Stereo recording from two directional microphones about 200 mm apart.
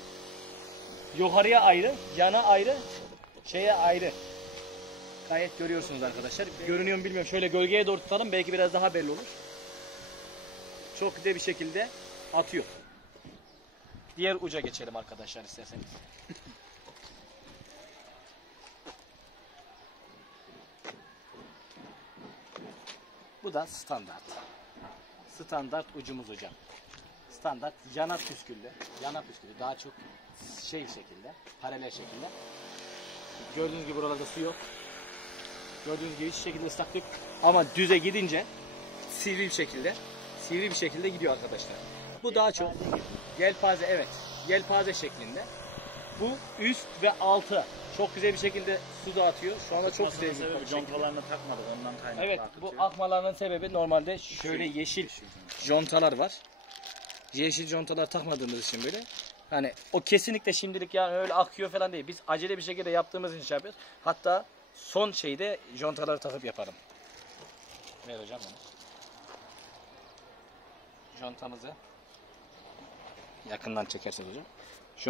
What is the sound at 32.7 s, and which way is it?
Vehicle, centre (ahead or behind).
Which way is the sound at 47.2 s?
40° left (ahead or behind).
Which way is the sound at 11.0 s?
45° right (ahead or behind).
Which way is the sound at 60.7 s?
10° left (ahead or behind).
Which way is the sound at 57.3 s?
55° left (ahead or behind).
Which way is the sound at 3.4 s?
40° right (ahead or behind).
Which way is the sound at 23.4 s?
15° left (ahead or behind).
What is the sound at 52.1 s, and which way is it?
Speech, 35° left (ahead or behind).